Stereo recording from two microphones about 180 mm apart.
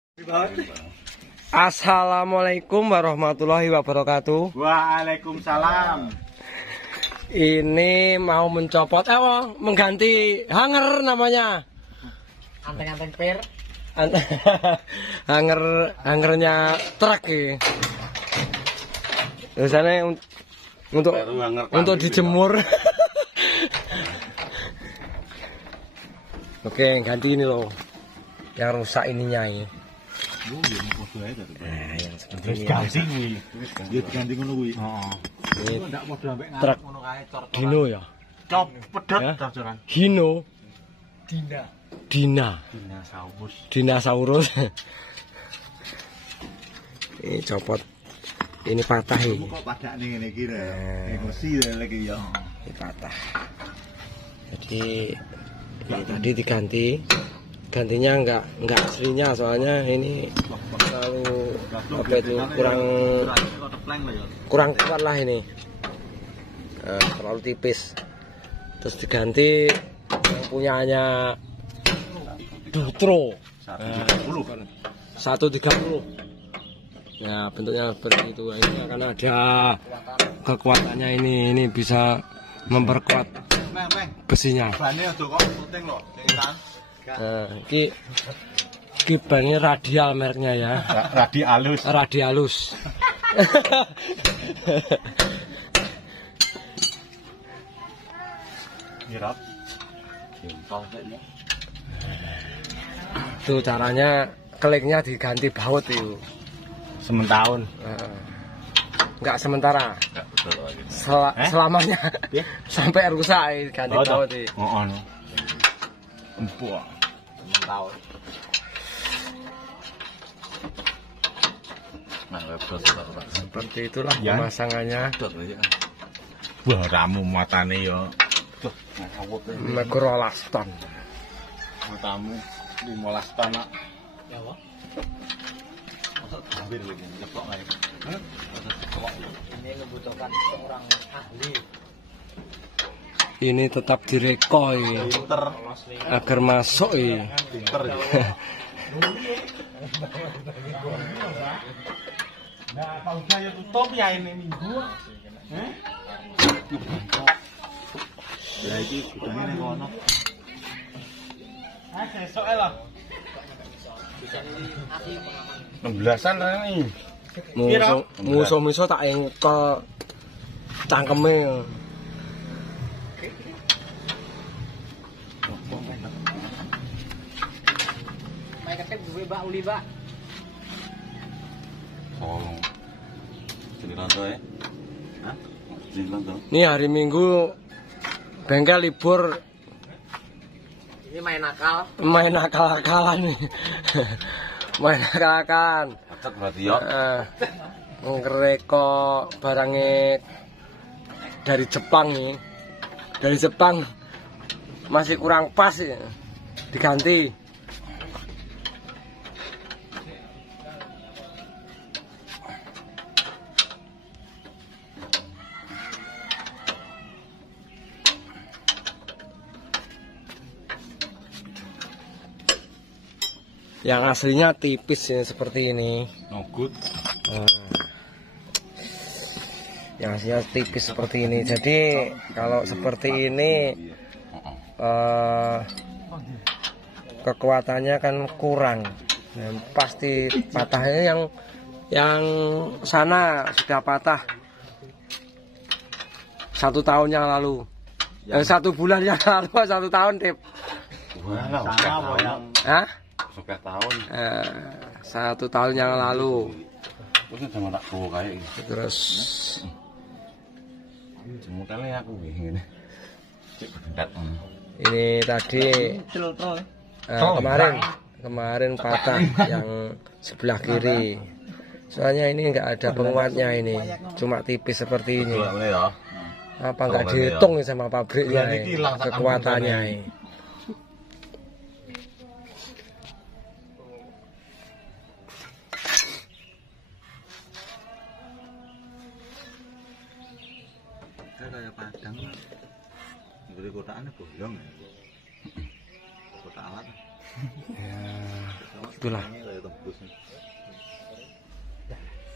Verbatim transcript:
Assalamualaikum warahmatullahi wabarakatuh. Waalaikumsalam. Ini mau mencopot, eh oh, mengganti hanger namanya. Anteng-anteng per. hanger hangernya truk ya. Biasanya untuk untuk dijemur. Oke, ganti ini loh. Yang rusak ininya ini. Nah, yang seperti ini. Ganti kuwi. Ya diganti ngono kuwi. Heeh. Ndak padha ambek ngono kae cor. Dino ya. Cop pedhot dadoran. Dino. Dina. Dina. Dinosaurus. Dinosaurus. Ini copot. Ini patah iki. Kok padakne ngene iki lho. Emosi lagi ya. Ini patah. Jadi ini tadi diganti. Gantinya enggak enggak aslinya, soalnya ini terlalu apa itu kurang kurang kuat lah ini, nah, terlalu tipis. Terus diganti yang punyanya Dutro seratus tiga puluh. Ya bentuknya seperti itu. Ini akan ada kekuatannya, ini ini bisa memperkuat besinya. Nah, ini kibannya radial mereknya ya. Radialus. Radialus. Mirap. Itu caranya, kliknya diganti baut itu. Sementahun. Nah, enggak sementara. Sel eh? Selamanya. Yeah. Sampai rusak ganti oh, baut itu. Oh, oh. Empuk. Tahun. Nah, seperti itulah ya, pemasangannya. Wah, ramu matane ya. Rolas ton. Matamu lima belas ton. Ya, Pak. Masak hampir lagi ceplok ae. Hah? Masak ceplok. Ini membutuhkan seorang ahli. Ini tetap direkoi agar masuk ya. Pinter ya. Nah, Pak Ujaya tutup ya ini minggu. Eh? Ya iki gudangnya ning kono. Ah, besok lah. enam belasan ini. Musuh-musuh tak engkel cangkeme. Mai ketep gue Mbak Uli, Mbak. Tolong. Cerita ya. Hah? Cerita. Ini hari Minggu bengkel libur. Ini main nakal. Main nakal-nakalan nih. Main nakal-nakalan. Acet berarti ya. Heeh. Ngereko barangnya dari Jepang nih. Dari Jepang masih kurang pas ya. Diganti. Yang aslinya tipis ya, seperti ini. No good. Nah, yang aslinya tipis seperti ini. Jadi kalau seperti ini uh, kekuatannya kan kurang. Nah, pasti patahnya yang yang sana sudah patah satu tahun yang lalu. Ya. Eh, satu bulan yang lalu, satu tahun Tip. Wow, sama yang. Hah? Suka tahun. Eh, satu tahun yang lalu. Terus ini tadi eh, kemarin kemarin patah yang sebelah kiri. Soalnya ini enggak ada penguatnya ini, cuma tipis seperti ini. Apa enggak dihitung sama pabriknya ini, kekuatannya ini. Kayak Padang, dari kotaannya bolong ya, kota alat. Ya, itulah.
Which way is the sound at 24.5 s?
25° left (ahead or behind).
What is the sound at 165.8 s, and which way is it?
Speech, centre (ahead or behind).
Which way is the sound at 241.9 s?
30° left (ahead or behind).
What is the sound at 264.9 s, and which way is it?
A man's voice, 15° left (ahead or behind).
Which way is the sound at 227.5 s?
20° left (ahead or behind).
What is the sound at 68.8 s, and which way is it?
Cutlery, 35° left (ahead or behind).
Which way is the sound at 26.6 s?
20° left (ahead or behind).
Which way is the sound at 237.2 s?
15° left (ahead or behind).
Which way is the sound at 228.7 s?
25° left (ahead or behind).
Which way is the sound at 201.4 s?
30° left (ahead or behind).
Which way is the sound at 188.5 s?
25° left (ahead or behind).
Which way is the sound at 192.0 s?
30° left (ahead or behind).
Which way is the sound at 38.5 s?
Centre (ahead or behind).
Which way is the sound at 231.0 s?
15° left (ahead or behind).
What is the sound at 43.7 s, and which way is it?
Speech, 35° left (ahead or behind).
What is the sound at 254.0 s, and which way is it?
Speech, 20° left (ahead or behind).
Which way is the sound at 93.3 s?
25° left (ahead or behind).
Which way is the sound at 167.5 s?
35° left (ahead or behind).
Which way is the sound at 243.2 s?
10° left (ahead or behind).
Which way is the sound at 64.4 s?
25° left (ahead or behind).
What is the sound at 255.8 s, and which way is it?
Speech, 20° left (ahead or behind).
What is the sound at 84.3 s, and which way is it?
Speech, 50° left (ahead or behind).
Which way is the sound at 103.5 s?
35° left (ahead or behind).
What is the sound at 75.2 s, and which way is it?
Speech, 30° left (ahead or behind).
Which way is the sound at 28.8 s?
15° left (ahead or behind).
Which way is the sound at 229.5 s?
15° left (ahead or behind).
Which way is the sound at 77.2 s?
25° left (ahead or behind).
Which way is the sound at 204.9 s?
15° left (ahead or behind).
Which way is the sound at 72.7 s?
40° left (ahead or behind).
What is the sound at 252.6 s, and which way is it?
Music, 20° left (ahead or behind).